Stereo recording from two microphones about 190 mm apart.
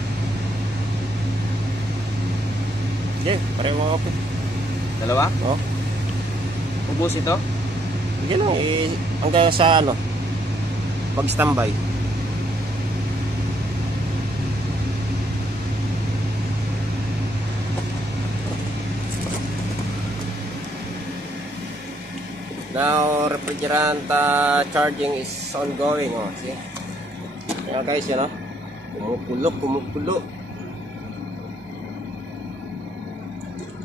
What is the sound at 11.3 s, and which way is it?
Speech, 10° right (ahead or behind).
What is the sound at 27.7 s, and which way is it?
Speech, 30° right (ahead or behind).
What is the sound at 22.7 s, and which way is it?
Mantra, 15° right (ahead or behind).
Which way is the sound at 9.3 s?
25° right (ahead or behind).